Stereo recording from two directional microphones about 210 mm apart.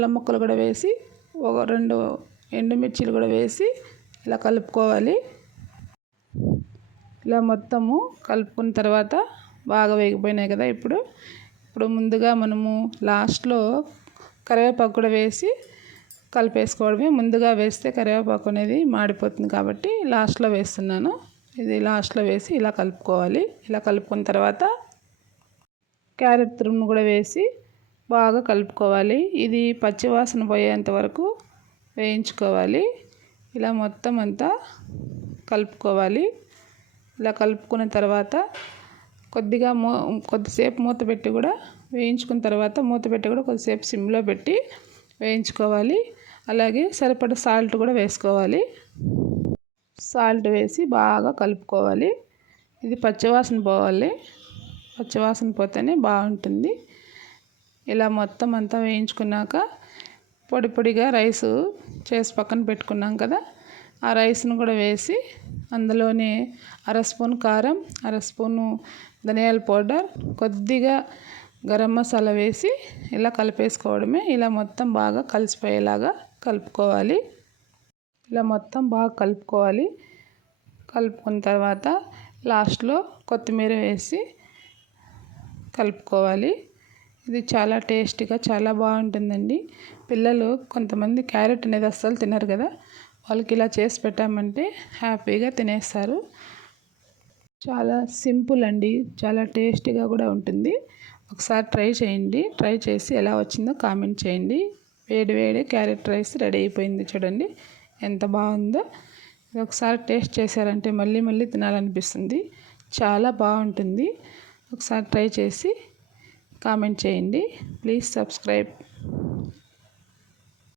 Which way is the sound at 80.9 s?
40° right (ahead or behind).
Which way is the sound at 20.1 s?
35° right (ahead or behind).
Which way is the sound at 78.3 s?
35° right (ahead or behind).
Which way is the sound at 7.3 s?
40° right (ahead or behind).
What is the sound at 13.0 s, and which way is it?
A woman's voice, 40° right (ahead or behind).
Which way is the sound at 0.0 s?
40° right (ahead or behind).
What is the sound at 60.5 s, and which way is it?
Speech, 40° right (ahead or behind).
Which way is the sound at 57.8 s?
40° right (ahead or behind).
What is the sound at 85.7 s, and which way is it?
Speech, 35° right (ahead or behind).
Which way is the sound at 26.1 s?
40° right (ahead or behind).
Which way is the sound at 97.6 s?
40° right (ahead or behind).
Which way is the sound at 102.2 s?
35° right (ahead or behind).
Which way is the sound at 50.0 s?
35° right (ahead or behind).